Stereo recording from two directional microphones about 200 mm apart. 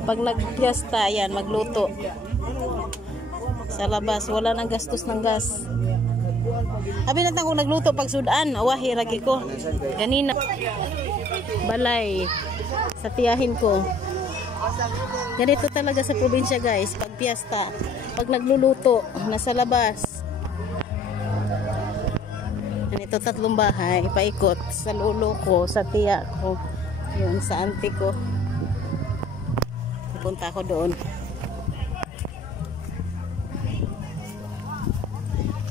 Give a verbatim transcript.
Pag nagpiesta, yan, magluto. Sa labas, wala nang gastos ng gas. Abi natang kung nagluto pag sudan, awahi ragi ko. Ganina. Balay. Sa tiyahin ko. Ganito talaga sa probinsya guys, pag piesta. Pag nagluluto, nasa labas. Ganito tatlong bahay, paikot. Sa lolo ko, sa tiya ko. Yun, sa auntie ko. Pupunta ako doon.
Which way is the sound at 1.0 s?
Centre (ahead or behind).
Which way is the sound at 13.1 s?
5° left (ahead or behind).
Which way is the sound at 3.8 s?
Centre (ahead or behind).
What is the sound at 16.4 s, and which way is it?
Speech, 45° left (ahead or behind).